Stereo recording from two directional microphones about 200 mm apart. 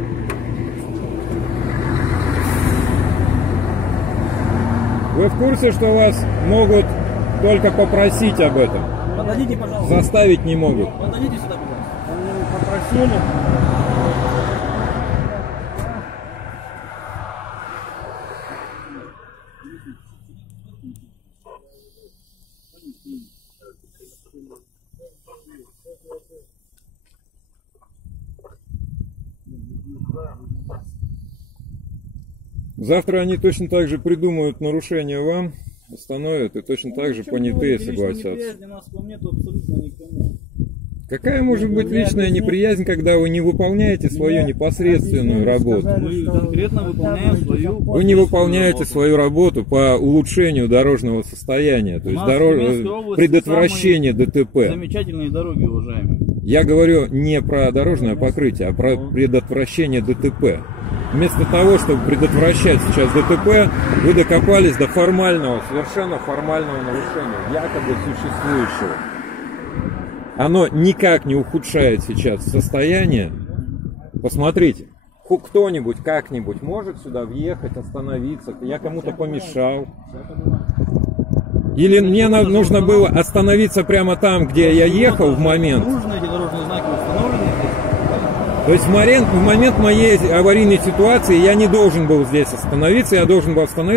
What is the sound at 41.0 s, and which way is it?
Speech, 50° right (ahead or behind).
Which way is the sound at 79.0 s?
40° right (ahead or behind).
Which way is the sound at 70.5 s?
30° right (ahead or behind).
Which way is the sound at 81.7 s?
35° right (ahead or behind).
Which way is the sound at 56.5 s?
45° right (ahead or behind).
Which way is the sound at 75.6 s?
20° right (ahead or behind).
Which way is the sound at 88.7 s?
45° right (ahead or behind).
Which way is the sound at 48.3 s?
35° right (ahead or behind).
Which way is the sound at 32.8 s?
50° right (ahead or behind).